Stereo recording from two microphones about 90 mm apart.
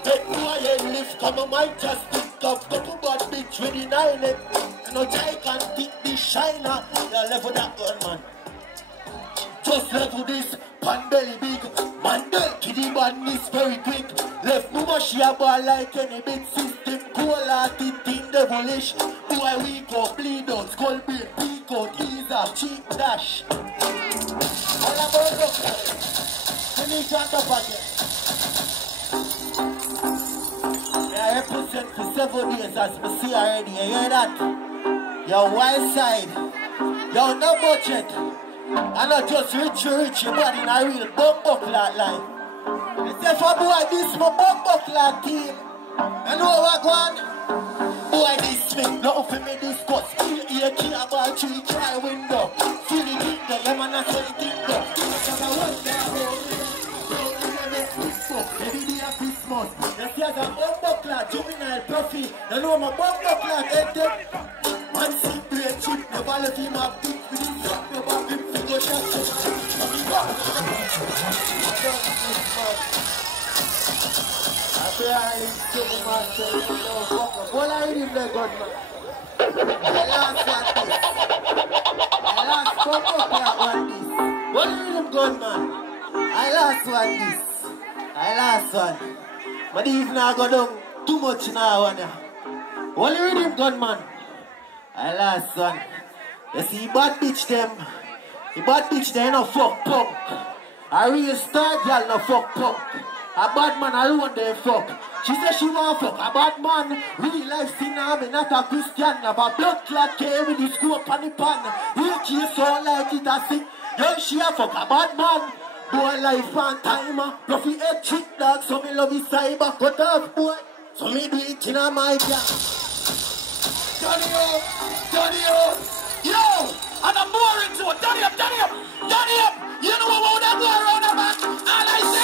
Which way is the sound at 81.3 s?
20° left (ahead or behind).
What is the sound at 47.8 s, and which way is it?
Music, 20° left (ahead or behind).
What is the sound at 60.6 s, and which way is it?
Speech, 25° right (ahead or behind).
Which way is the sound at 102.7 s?
25° left (ahead or behind).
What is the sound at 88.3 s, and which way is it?
Music, 15° left (ahead or behind).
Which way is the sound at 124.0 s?
15° left (ahead or behind).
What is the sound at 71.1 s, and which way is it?
Vehicle, 20° left (ahead or behind).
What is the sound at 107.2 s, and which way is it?
A man's voice, 50° left (ahead or behind).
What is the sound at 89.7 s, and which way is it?
Speech, 20° left (ahead or behind).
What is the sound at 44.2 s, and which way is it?
Music, 15° left (ahead or behind).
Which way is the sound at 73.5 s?
40° right (ahead or behind).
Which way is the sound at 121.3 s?
40° right (ahead or behind).